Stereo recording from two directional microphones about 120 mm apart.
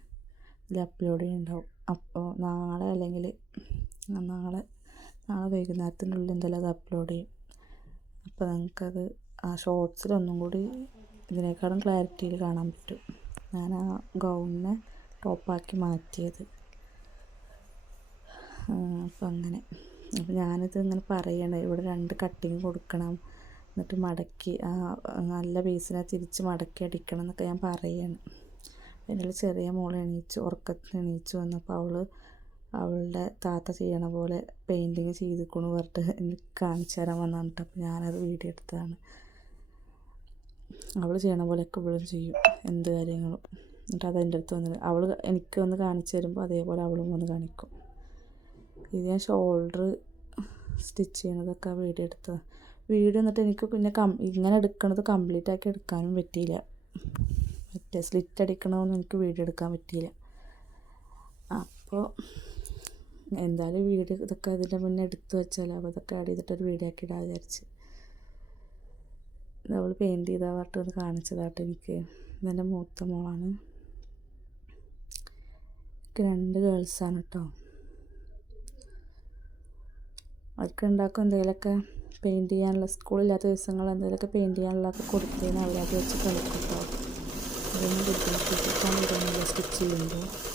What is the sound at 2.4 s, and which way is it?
Speech, 30° right (ahead or behind).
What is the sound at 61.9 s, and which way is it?
Speech, 35° right (ahead or behind).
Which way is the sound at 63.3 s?
50° right (ahead or behind).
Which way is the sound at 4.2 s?
15° right (ahead or behind).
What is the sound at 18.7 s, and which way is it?
Speech, 20° right (ahead or behind).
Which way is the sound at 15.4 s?
30° right (ahead or behind).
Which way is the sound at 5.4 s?
20° right (ahead or behind).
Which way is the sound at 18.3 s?
35° right (ahead or behind).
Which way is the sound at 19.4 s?
35° right (ahead or behind).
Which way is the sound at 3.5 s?
10° right (ahead or behind).